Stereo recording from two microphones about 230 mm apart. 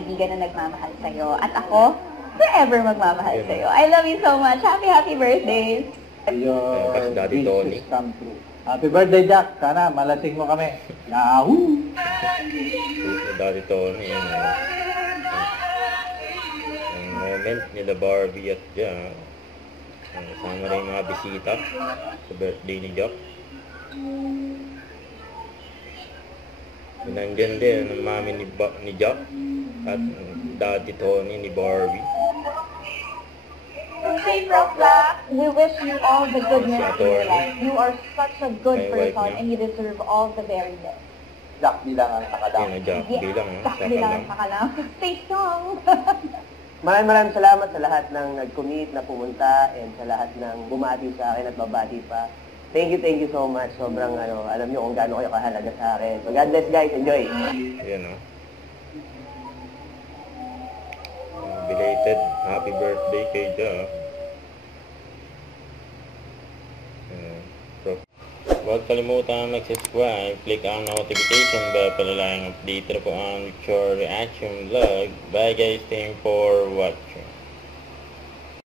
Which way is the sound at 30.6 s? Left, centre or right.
Right.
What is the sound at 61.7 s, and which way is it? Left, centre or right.
Speech, right.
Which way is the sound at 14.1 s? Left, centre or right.
Centre.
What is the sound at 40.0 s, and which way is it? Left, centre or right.
A man's voice, centre.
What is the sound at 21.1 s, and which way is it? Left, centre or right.
Speech, centre.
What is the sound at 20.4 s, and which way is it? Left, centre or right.
Speech, right.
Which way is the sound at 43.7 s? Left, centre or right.
Centre.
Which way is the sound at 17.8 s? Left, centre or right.
Right.